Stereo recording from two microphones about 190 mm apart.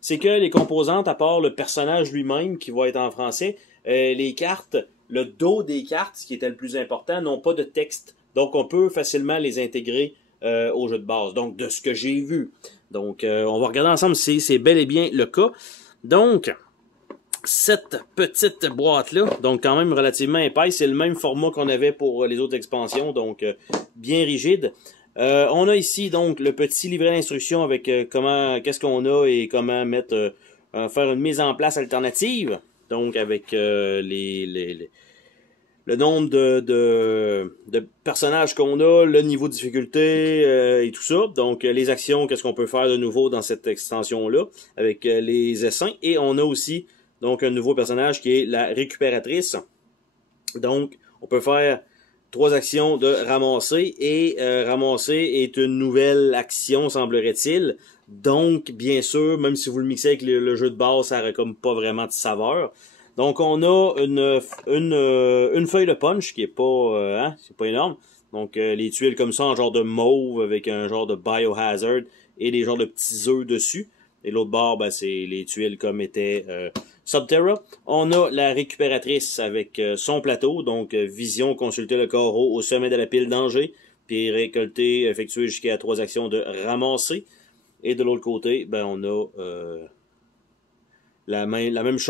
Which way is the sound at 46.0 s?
45° left (ahead or behind).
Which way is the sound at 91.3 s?
40° left (ahead or behind).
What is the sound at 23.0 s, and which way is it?
Speech, 45° left (ahead or behind).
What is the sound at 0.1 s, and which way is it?
Speech, 35° left (ahead or behind).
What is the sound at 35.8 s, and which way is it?
Speech, 45° left (ahead or behind).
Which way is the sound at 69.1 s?
40° left (ahead or behind).